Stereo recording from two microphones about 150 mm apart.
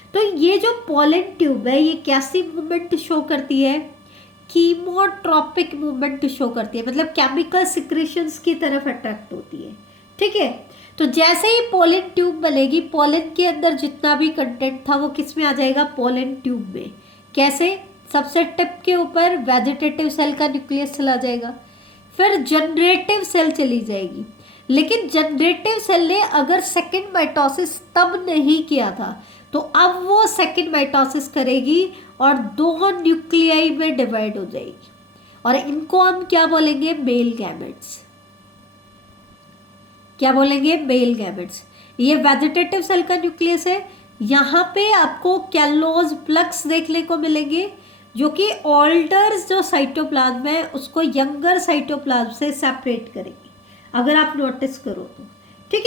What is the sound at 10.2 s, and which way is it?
A woman's voice, 55° left (ahead or behind).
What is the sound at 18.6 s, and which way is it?
A woman's voice, 40° left (ahead or behind).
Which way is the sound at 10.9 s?
40° left (ahead or behind).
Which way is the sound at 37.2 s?
35° left (ahead or behind).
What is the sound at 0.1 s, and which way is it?
A woman's voice, 45° left (ahead or behind).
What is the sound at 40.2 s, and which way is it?
A woman's voice, 35° left (ahead or behind).